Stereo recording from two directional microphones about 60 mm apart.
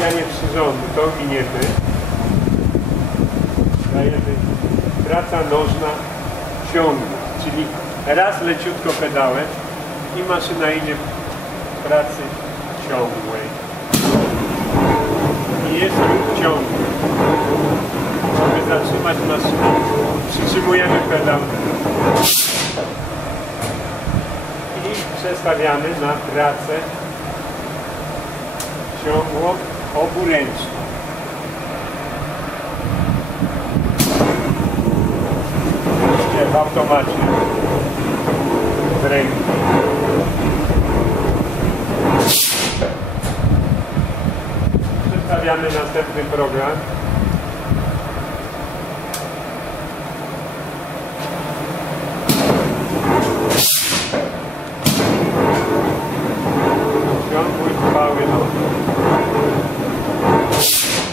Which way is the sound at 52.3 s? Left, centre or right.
Centre.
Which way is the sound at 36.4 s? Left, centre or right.
Centre.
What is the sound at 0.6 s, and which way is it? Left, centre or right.
Speech, centre.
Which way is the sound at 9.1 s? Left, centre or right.
Left.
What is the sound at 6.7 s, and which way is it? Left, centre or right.
A man's voice, left.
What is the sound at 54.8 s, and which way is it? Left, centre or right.
Thump, centre.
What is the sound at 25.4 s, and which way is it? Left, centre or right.
Speech, centre.